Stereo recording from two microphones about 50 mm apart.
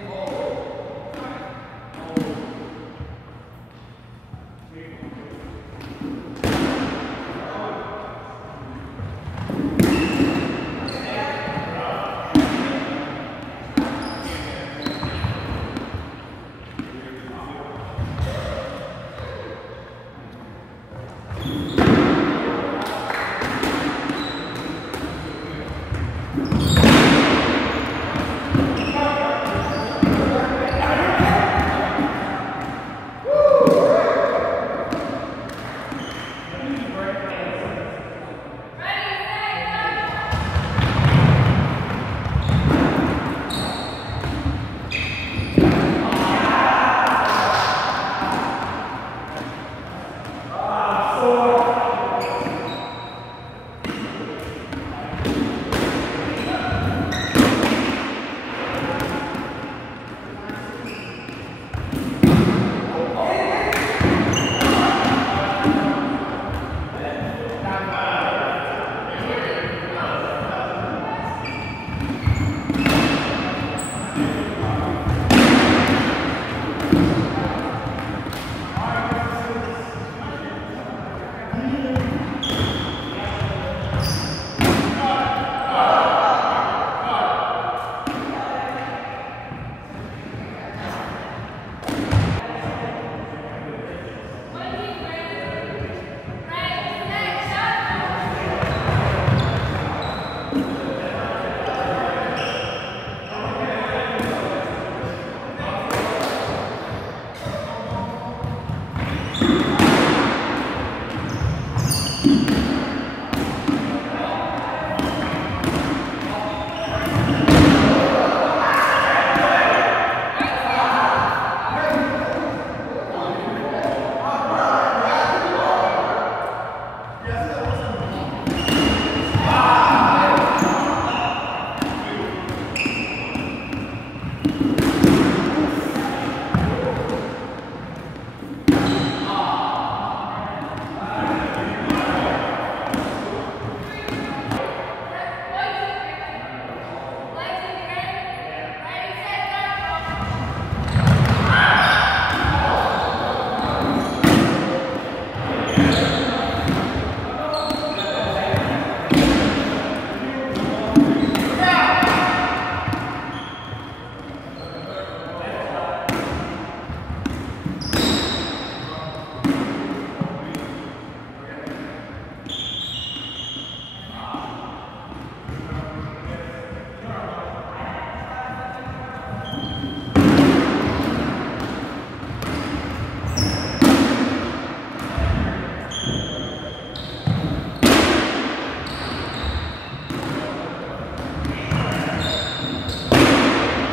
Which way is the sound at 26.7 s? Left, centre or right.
Centre.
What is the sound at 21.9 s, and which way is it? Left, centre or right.
Basketball bounce, centre.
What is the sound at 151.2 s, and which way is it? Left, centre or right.
Basketball bounce, centre.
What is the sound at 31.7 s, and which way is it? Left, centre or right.
Music, centre.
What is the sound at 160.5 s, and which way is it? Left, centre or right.
Basketball bounce, centre.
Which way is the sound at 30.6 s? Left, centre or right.
Centre.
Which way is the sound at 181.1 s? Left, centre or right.
Centre.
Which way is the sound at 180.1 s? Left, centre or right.
Centre.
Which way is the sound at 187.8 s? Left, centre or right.
Left.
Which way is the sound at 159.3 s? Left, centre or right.
Centre.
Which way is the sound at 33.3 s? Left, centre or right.
Left.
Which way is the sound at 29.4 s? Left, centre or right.
Centre.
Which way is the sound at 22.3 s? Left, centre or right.
Centre.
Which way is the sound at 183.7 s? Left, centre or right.
Centre.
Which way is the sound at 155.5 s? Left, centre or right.
Centre.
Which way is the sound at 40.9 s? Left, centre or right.
Centre.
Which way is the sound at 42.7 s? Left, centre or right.
Centre.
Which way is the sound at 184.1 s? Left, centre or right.
Centre.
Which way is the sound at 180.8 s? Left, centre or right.
Centre.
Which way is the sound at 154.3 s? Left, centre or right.
Centre.